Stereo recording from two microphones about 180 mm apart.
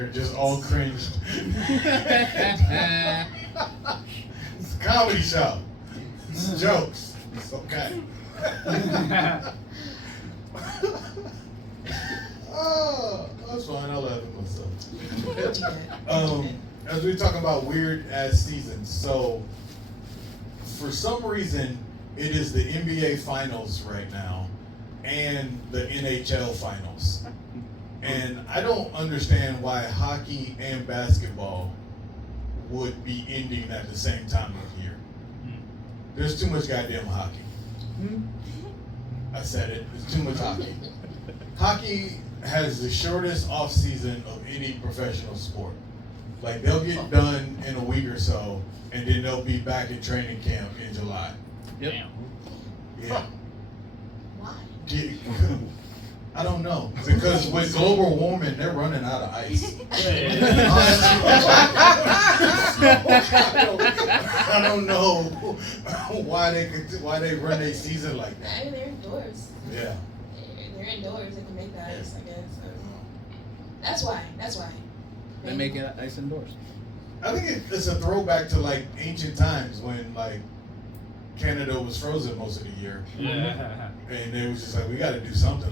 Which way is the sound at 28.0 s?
20° left (ahead or behind).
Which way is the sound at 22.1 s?
20° left (ahead or behind).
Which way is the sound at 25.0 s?
20° left (ahead or behind).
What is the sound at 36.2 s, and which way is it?
A man's voice, 20° left (ahead or behind).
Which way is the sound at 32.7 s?
20° left (ahead or behind).